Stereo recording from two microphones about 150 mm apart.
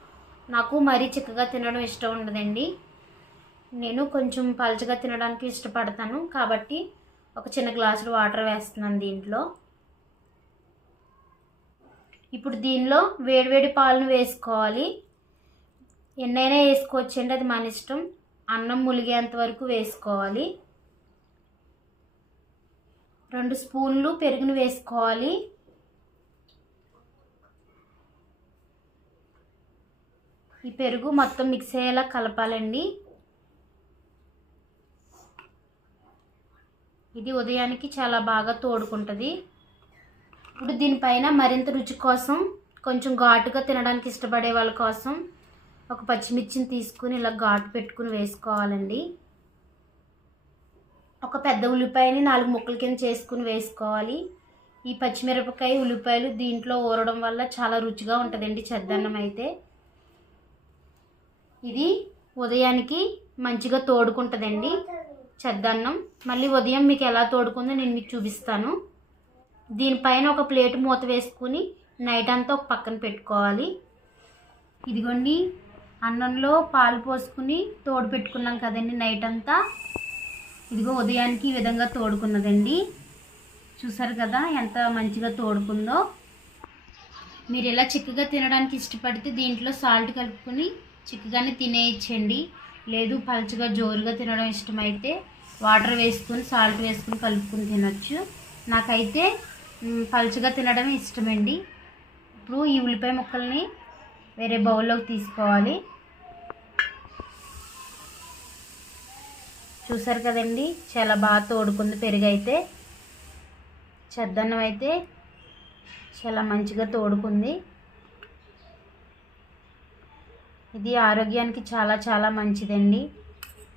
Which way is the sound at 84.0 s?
10° left (ahead or behind).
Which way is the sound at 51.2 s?
15° right (ahead or behind).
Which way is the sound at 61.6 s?
20° right (ahead or behind).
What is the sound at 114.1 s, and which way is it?
Speech, 20° left (ahead or behind).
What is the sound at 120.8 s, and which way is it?
Speech, 25° left (ahead or behind).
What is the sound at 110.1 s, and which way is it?
Speech, 20° left (ahead or behind).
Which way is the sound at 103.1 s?
15° left (ahead or behind).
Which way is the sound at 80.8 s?
10° left (ahead or behind).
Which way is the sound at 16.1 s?
15° right (ahead or behind).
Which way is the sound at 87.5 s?
25° left (ahead or behind).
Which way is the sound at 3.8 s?
15° right (ahead or behind).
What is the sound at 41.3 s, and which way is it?
A woman's voice, 25° right (ahead or behind).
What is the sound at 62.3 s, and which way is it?
A woman's voice, 20° right (ahead or behind).